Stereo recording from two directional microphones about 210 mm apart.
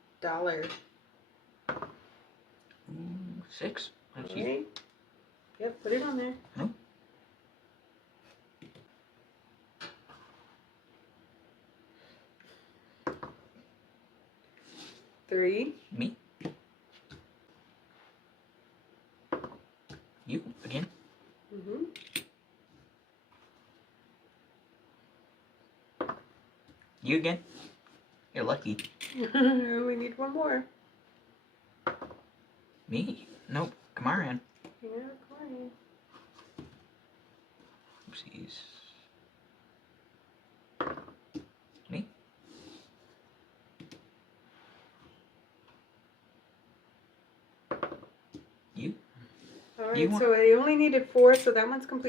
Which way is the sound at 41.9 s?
Centre (ahead or behind).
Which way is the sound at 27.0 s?
Centre (ahead or behind).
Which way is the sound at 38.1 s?
5° right (ahead or behind).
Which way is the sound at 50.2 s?
30° left (ahead or behind).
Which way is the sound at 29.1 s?
25° left (ahead or behind).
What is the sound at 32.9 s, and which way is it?
Speech, centre (ahead or behind).